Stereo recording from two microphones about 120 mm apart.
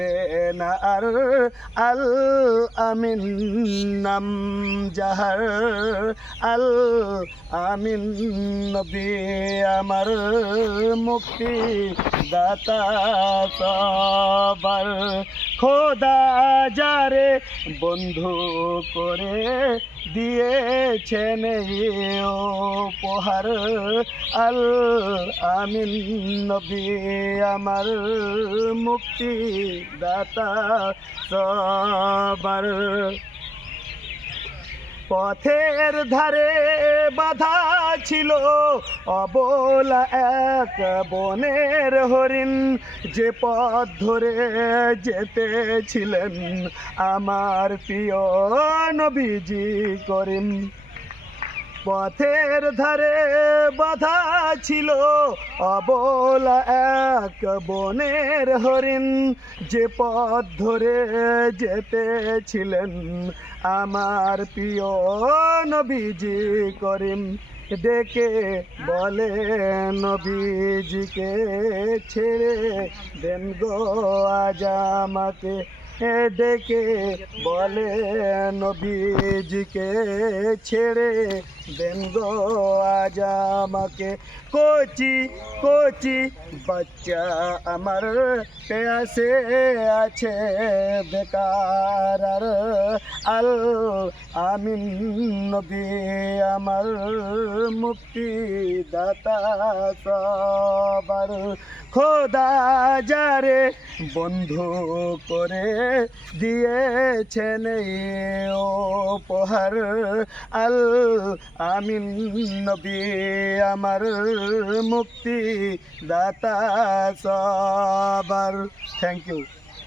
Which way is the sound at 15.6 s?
5° right (ahead or behind).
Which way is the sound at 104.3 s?
5° left (ahead or behind).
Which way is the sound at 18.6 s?
5° right (ahead or behind).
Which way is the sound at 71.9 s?
25° right (ahead or behind).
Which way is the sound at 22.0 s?
Centre (ahead or behind).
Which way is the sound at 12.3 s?
25° right (ahead or behind).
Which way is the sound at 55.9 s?
25° right (ahead or behind).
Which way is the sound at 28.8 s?
30° right (ahead or behind).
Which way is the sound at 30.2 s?
25° right (ahead or behind).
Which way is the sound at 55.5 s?
25° right (ahead or behind).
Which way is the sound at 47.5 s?
20° right (ahead or behind).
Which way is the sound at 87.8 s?
5° right (ahead or behind).